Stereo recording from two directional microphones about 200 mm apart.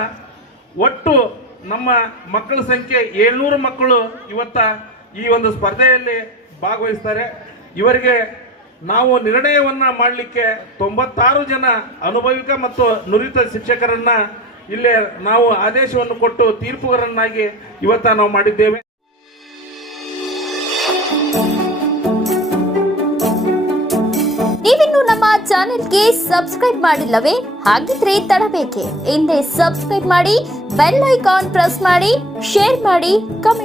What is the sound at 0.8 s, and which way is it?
A man's voice, 40° left (ahead or behind).